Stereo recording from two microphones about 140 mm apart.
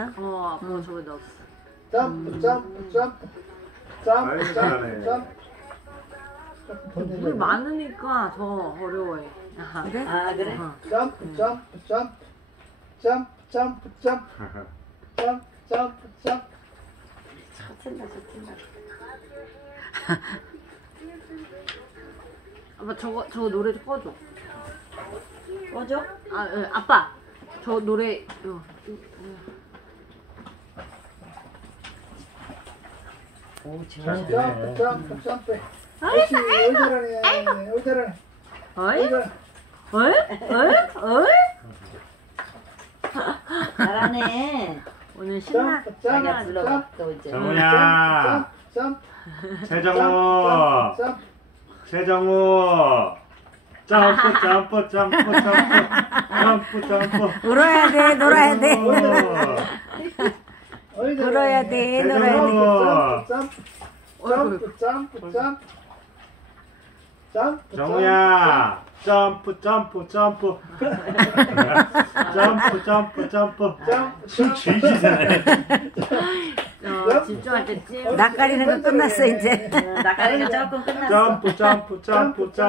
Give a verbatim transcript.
어, 아빠가 저거 넣었어. 점프, 점프, 점프, 점프, 점프, 점프. 물이 많으니까 더 어려워해. 아, 그래? 아, 그래? 어. 점프, 점프, 점프, 점프, 점프, 점프, 점프, 점프, 점프. 좋친다, 좋친다. 아빠 저거 저거 노래 좀 꺼줘. 꺼줘? 아, 예, 아빠 저 노래. 어. 오, 잘하네. 점프, 점프, 점프. 옳지, 옳지 잘하네. 옳지 잘하네. 어이? 어이? 어이? 어이? 잘하네. 오늘 신나. 자기가 불러봐 또 이제. 정우야. 최정우. 최정우. 점프 점프 점프 점프 점프 점프. 울어야 돼, 놀아야 돼. 놀아야 돼, 놀아야 돼. 점프 점프 점프 점프. 정우야. 점프 점프 점프 점프 점프 점프. 숨 쥐지네. 어, 집중할 때 찜. 낯가리는 거 끝났어 이제. 낯가리는 조금 끝났어. 점프 점프 점프 점프.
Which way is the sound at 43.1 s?
20° left (ahead or behind).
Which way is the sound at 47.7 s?
35° left (ahead or behind).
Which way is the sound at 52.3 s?
35° left (ahead or behind).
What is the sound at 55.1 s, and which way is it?
Speech, 20° left (ahead or behind).